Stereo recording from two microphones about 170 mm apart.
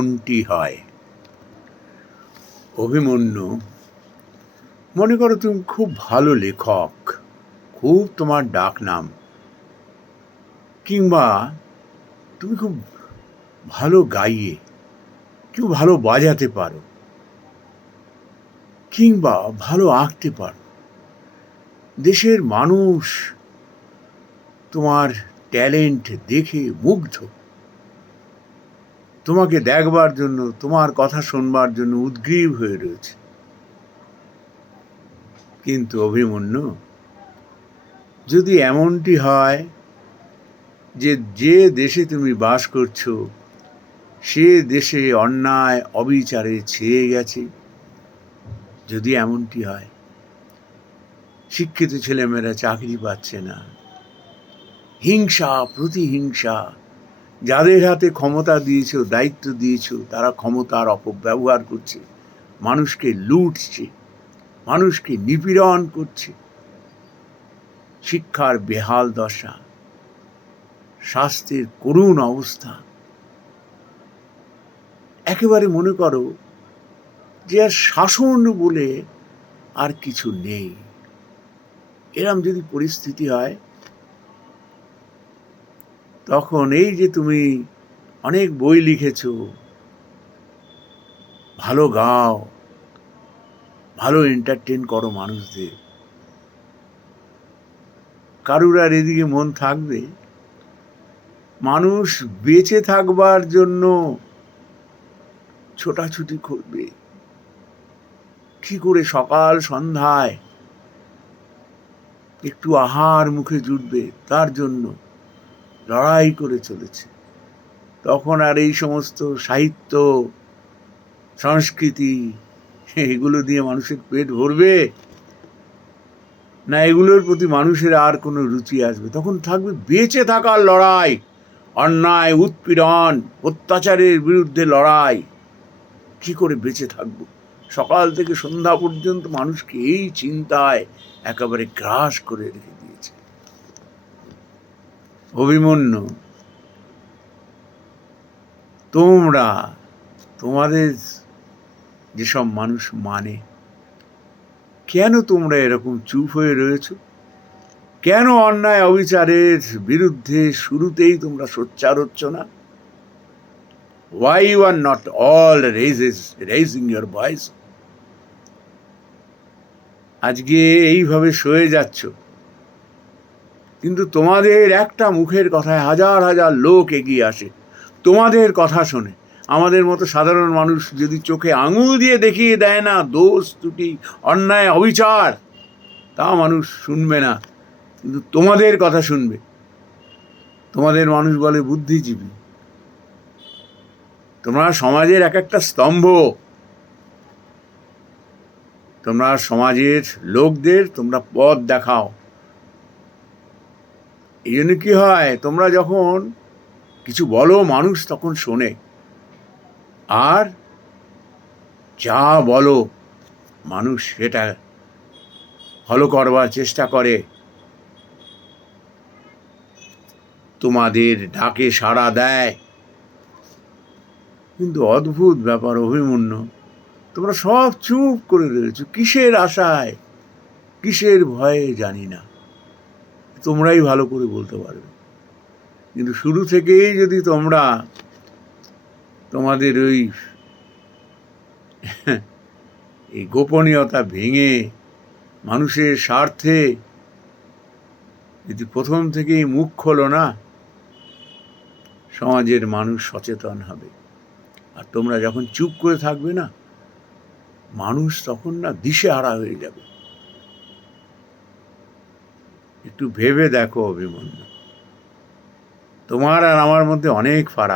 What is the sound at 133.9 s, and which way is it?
A man's voice, 20° right (ahead or behind).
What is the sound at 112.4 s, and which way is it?
A man's voice, 20° right (ahead or behind).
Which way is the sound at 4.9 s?
20° right (ahead or behind).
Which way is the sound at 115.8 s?
20° right (ahead or behind).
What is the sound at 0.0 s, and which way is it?
Speech, 20° right (ahead or behind).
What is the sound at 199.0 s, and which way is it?
A man's voice, 20° right (ahead or behind).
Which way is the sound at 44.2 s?
20° right (ahead or behind).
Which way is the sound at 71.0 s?
20° right (ahead or behind).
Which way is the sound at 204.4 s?
20° right (ahead or behind).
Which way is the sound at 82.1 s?
20° right (ahead or behind).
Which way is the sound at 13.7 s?
20° right (ahead or behind).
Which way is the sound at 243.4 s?
20° right (ahead or behind).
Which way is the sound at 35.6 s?
20° right (ahead or behind).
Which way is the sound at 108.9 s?
20° right (ahead or behind).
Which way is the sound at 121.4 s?
20° right (ahead or behind).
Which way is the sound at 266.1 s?
20° right (ahead or behind).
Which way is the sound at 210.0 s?
20° right (ahead or behind).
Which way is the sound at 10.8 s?
20° right (ahead or behind).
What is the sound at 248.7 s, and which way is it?
A man's voice, 20° right (ahead or behind).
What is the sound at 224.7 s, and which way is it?
Speech, 20° right (ahead or behind).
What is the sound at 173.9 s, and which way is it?
Speech, 20° right (ahead or behind).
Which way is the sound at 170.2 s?
20° right (ahead or behind).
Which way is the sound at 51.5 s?
20° right (ahead or behind).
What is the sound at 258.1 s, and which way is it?
A man's voice, 20° right (ahead or behind).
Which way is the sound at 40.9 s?
20° right (ahead or behind).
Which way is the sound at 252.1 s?
15° right (ahead or behind).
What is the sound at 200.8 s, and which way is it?
Speech, 20° right (ahead or behind).